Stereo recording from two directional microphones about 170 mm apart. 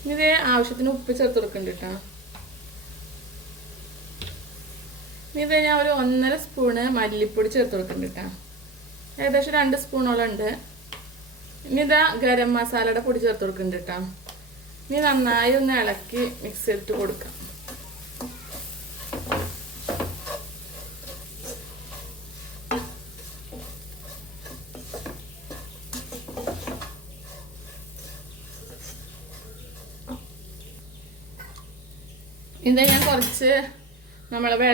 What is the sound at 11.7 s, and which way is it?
A woman's voice, 65° right (ahead or behind).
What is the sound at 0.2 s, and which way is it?
A woman's voice, 65° right (ahead or behind).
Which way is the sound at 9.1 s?
65° right (ahead or behind).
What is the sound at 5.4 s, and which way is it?
A woman's voice, 70° right (ahead or behind).